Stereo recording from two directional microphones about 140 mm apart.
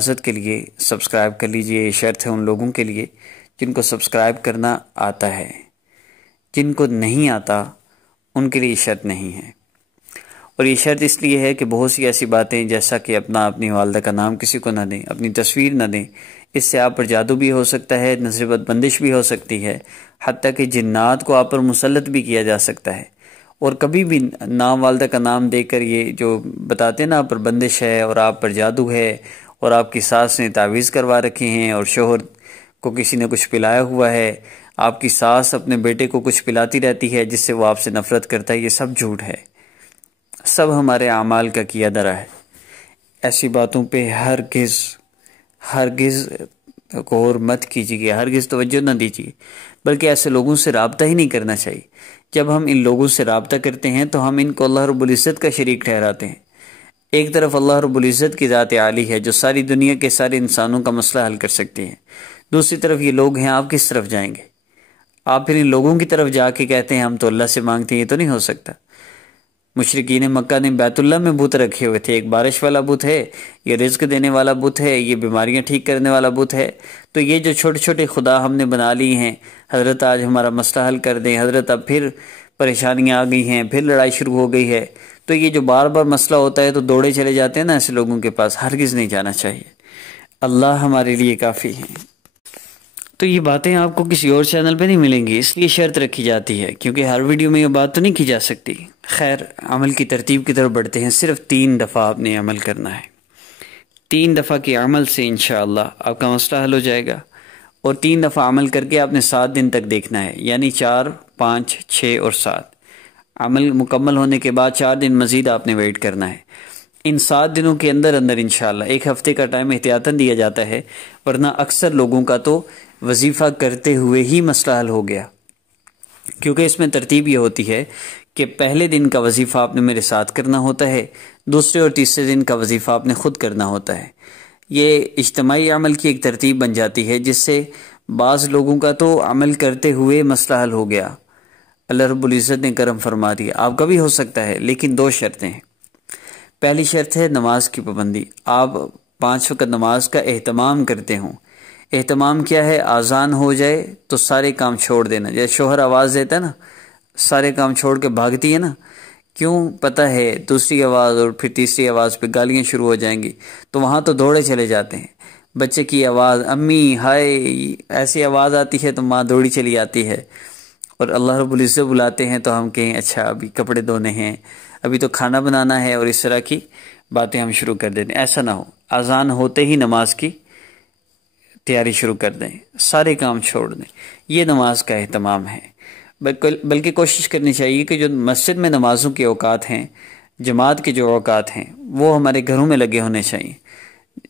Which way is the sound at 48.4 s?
25° left (ahead or behind).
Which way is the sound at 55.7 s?
45° left (ahead or behind).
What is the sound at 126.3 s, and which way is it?
Speech, 50° left (ahead or behind).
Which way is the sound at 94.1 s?
50° left (ahead or behind).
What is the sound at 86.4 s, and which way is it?
Speech, 30° left (ahead or behind).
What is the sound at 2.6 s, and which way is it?
Speech, 10° left (ahead or behind).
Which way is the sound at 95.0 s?
35° left (ahead or behind).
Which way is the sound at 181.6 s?
25° left (ahead or behind).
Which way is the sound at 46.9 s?
45° left (ahead or behind).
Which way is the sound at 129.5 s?
40° left (ahead or behind).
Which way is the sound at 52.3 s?
30° left (ahead or behind).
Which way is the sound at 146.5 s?
40° left (ahead or behind).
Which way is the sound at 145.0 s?
35° left (ahead or behind).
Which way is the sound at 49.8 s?
25° left (ahead or behind).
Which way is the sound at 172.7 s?
25° left (ahead or behind).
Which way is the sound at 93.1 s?
55° left (ahead or behind).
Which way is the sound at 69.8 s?
30° left (ahead or behind).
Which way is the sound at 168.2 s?
40° left (ahead or behind).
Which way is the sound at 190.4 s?
25° left (ahead or behind).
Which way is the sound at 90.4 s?
40° left (ahead or behind).